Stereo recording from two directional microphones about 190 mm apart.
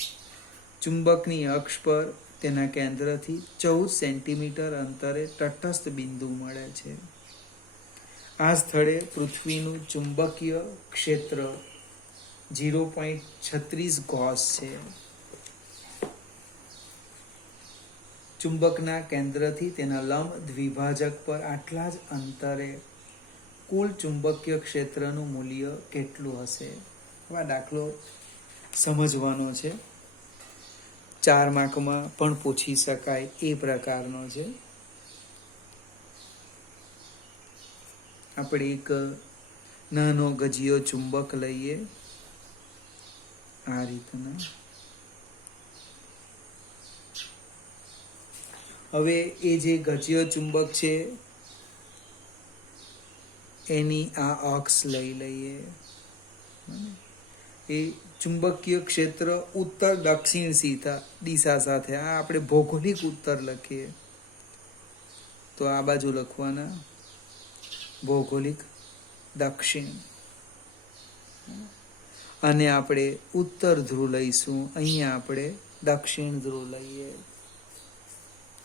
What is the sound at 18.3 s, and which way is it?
Speech, 60° left (ahead or behind).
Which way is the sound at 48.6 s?
40° left (ahead or behind).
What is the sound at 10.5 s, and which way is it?
Speech, 55° left (ahead or behind).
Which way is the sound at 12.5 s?
60° left (ahead or behind).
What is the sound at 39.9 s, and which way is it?
Speech, 55° left (ahead or behind).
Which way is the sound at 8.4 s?
45° left (ahead or behind).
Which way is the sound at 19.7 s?
60° left (ahead or behind).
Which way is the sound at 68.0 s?
55° left (ahead or behind).